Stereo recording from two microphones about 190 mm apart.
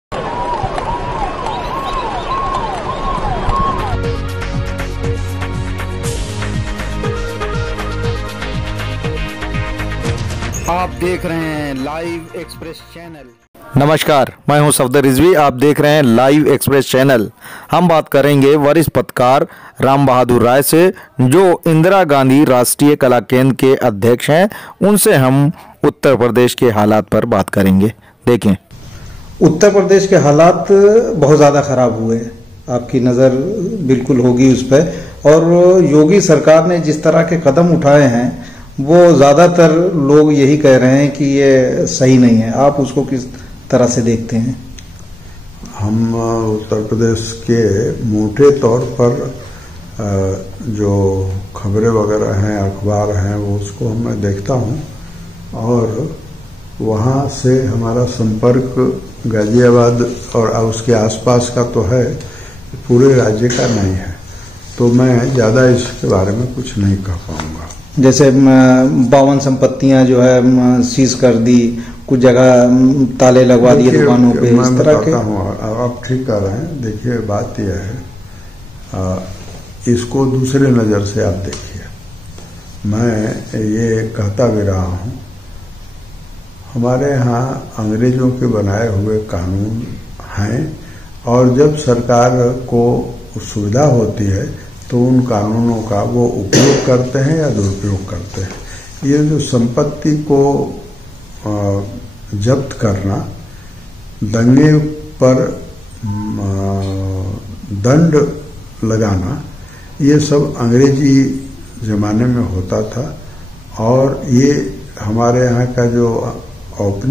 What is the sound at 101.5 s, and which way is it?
Speech, 10° left (ahead or behind).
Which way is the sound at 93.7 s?
10° left (ahead or behind).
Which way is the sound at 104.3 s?
10° left (ahead or behind).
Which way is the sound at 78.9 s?
5° left (ahead or behind).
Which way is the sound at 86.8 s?
10° left (ahead or behind).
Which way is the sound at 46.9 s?
10° left (ahead or behind).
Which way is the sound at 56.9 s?
10° left (ahead or behind).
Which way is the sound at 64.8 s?
5° left (ahead or behind).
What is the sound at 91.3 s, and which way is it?
A man's voice, 10° left (ahead or behind).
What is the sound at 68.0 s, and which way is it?
A man's voice, 5° right (ahead or behind).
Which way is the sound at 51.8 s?
10° left (ahead or behind).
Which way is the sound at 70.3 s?
5° right (ahead or behind).